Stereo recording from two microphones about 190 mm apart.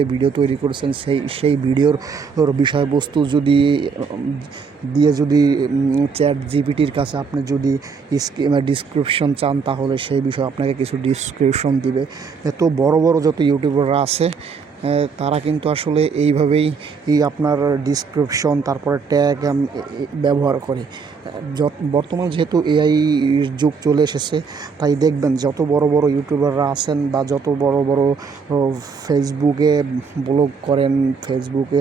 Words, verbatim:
Video তৈরি করেছেন সেই সেই ভিডিওর বিষয়বস্তু যদি দিয়ে যদি চ্যাট জিপিটির কাছে আপনি যদি ডিসক্রিপশন চান তাহলে সেই বিষয়ে আপনাকে কিছু ডিসক্রিপশন দিবে। এত বড় বড় যত ইউটিউবাররা আছে তারা কিন্তু আসলে এইভাবেই আপনার ডিসক্রিপশন তারপরে ট্যাগ ব্যবহার করে। বর্তমান যেহেতু এআই যুগ চলে এসেছে তাই দেখবেন যত বড় বড় ইউটিউবাররা আছেন বা যত বড় বড় ফেসবুকে ব্লগ করেন, ফেসবুকে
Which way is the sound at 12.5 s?
20° right (ahead or behind).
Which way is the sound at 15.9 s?
30° right (ahead or behind).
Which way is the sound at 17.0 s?
20° right (ahead or behind).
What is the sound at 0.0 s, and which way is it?
Speech, 25° right (ahead or behind).